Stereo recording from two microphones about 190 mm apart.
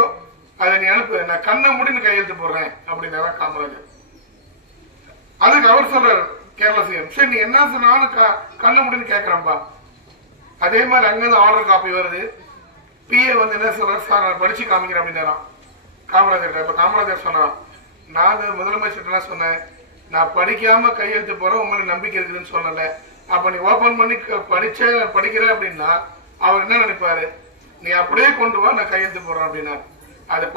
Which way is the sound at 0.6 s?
45° right (ahead or behind).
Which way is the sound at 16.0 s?
45° right (ahead or behind).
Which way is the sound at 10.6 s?
40° right (ahead or behind).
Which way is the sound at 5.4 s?
45° right (ahead or behind).